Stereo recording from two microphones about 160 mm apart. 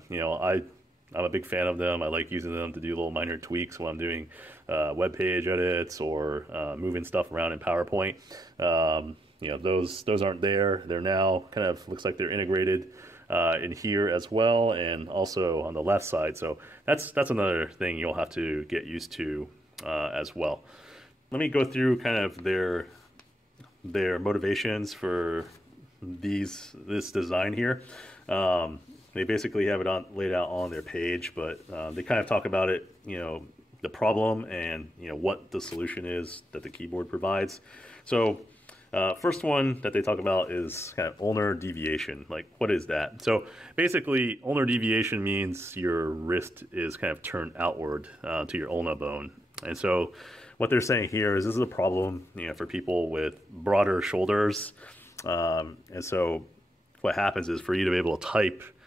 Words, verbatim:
you know, I, I'm a big fan of them. I like using them to do little minor tweaks when I'm doing uh, web page edits or uh, moving stuff around in PowerPoint. Um, you know, those those aren't there. They're now kind of looks like they're integrated uh, in here as well, and also on the left side. So that's that's another thing you'll have to get used to uh, as well. Let me go through kind of their their motivations for these this design here. Um, They basically have it on, laid out on their page, but uh, they kind of talk about it, you know, the problem and, you know, what the solution is that the keyboard provides. So uh, first one that they talk about is kind of ulnar deviation. Like, what is that? So basically, ulnar deviation means your wrist is kind of turned outward uh, to your ulna bone. And so what they're saying here is this is a problem, you know, for people with broader shoulders. Um, and so what happens is for you to be able to type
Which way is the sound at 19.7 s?
5° right (ahead or behind).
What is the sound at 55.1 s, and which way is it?
Speech, 20° left (ahead or behind).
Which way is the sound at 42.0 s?
Centre (ahead or behind).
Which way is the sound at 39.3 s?
5° left (ahead or behind).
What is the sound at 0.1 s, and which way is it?
Speech, 15° right (ahead or behind).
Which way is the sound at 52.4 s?
Centre (ahead or behind).